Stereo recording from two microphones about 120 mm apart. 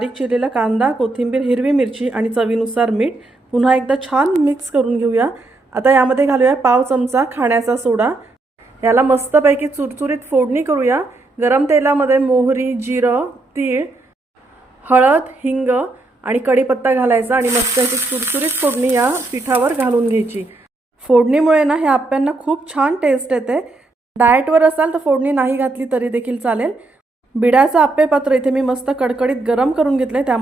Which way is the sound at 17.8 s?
25° right (ahead or behind).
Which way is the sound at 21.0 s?
5° right (ahead or behind).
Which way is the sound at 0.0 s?
5° right (ahead or behind).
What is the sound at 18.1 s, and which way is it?
A woman's voice, 20° right (ahead or behind).